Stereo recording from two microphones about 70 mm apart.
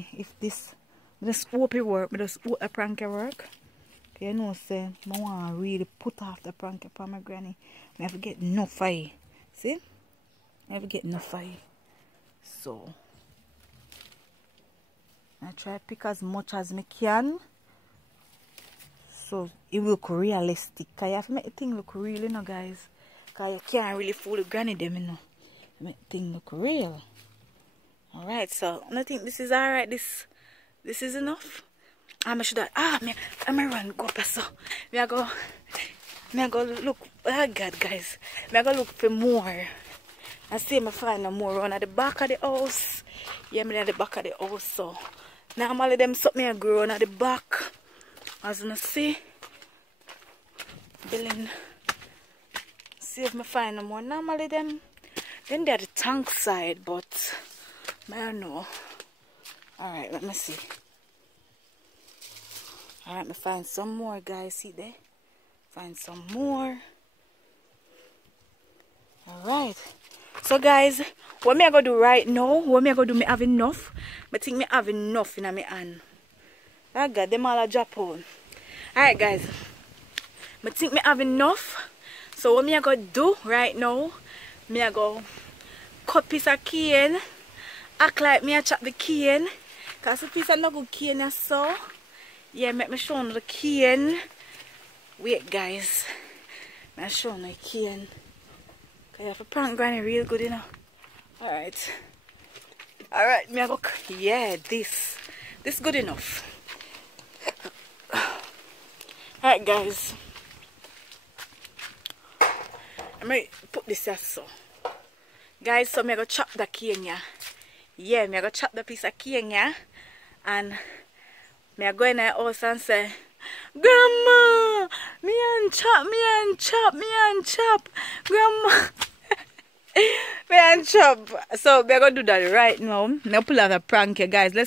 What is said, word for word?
if this just hope it work, but just hope the prank work. You know, say, I want to really put off the prank upon my granny. I have to get no fire. See? I have to get no fire. So, I try to pick as much as I can. So, it will look realistic. Because you have to make the thing look real, you know, guys. Because you can't really fool the granny them, you know. Make the thing look real. Alright, so, I think this is alright. This, this is enough. I'm sure that ah me I'm gonna run go up so me I go me I go look oh God guys me I go look for more and see me find no more around at the back of the house. Yeah, me at the back of the house. So normally them something I grow on at the back, as you see. Billing see if me find no more. Normally them then they're the tank side, but I don't know. Alright, let me see. Alright, me find some more, guys. See there? Find some more. Alright. So, guys, what me I gonna do right now? What me I gonna do? Me have enough. I think me have enough in my hand. I got them all a drop on. Alright, guys. I think me have enough. So, what me I gonna do right now? Me I go cut piece of cane. Act like me I chop the cane. Because the piece of no good cane I saw. Yeah, make me show you the cane. Wait, guys. Make me show you the cane. Because you have to prank granny real good, you know. Alright. Alright, me go. Yeah, this. This good enough. Alright, guys. I'm going to put this here so. Guys, so me go chop the cane, yeah. Yeah, me go chop the piece of cane, yeah. And me I go in the house and say, Grandma, me and chop, me and chop, me and chop, Grandma, me and chop. So we are gonna do that right now. Now pull out a prank here, guys. Let's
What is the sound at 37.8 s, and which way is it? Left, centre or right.
Speech, centre.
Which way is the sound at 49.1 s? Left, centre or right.
Centre.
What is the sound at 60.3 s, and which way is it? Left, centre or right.
Speech, left.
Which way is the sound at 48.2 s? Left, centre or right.
Left.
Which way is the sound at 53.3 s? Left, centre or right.
Centre.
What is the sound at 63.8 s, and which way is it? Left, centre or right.
Music, right.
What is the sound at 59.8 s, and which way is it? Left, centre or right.
Speech, left.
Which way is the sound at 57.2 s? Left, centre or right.
Left.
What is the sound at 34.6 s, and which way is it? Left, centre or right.
Speech, centre.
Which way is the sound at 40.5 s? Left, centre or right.
Left.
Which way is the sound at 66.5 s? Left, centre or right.
Left.